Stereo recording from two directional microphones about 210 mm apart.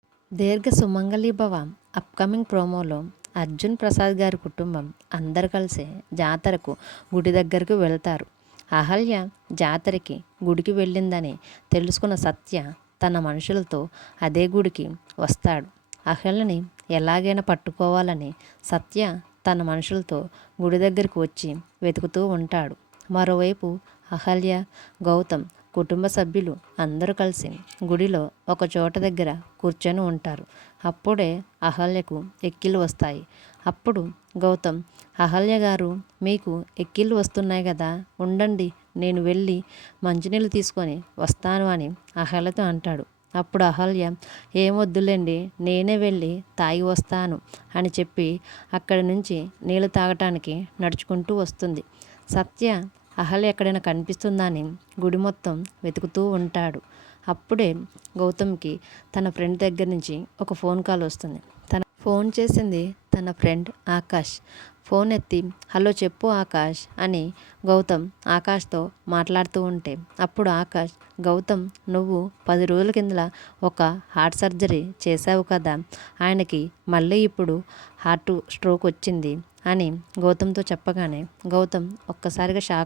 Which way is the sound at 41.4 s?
35° right (ahead or behind).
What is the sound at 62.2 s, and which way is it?
A woman's voice, 40° right (ahead or behind).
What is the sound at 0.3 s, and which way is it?
A woman's voice, 35° right (ahead or behind).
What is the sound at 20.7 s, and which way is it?
Speech, 35° right (ahead or behind).